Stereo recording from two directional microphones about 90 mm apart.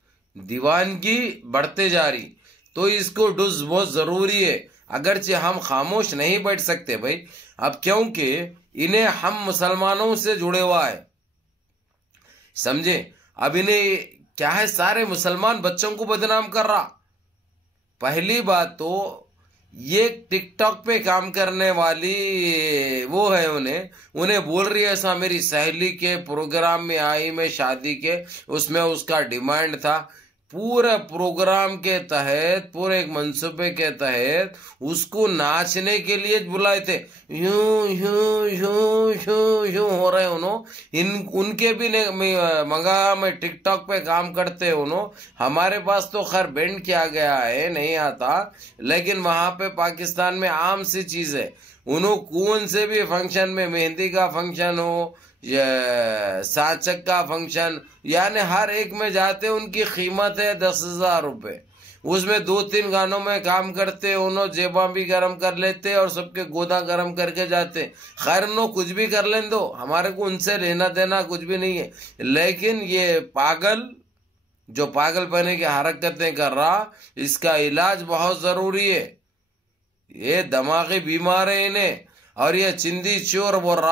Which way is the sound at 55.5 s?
25° right (ahead or behind).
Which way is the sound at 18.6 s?
40° right (ahead or behind).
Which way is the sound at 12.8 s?
30° right (ahead or behind).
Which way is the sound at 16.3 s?
20° right (ahead or behind).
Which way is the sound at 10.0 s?
25° right (ahead or behind).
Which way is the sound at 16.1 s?
40° right (ahead or behind).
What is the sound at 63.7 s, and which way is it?
Speech, 20° right (ahead or behind).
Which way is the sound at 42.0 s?
30° right (ahead or behind).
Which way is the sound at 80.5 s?
30° right (ahead or behind).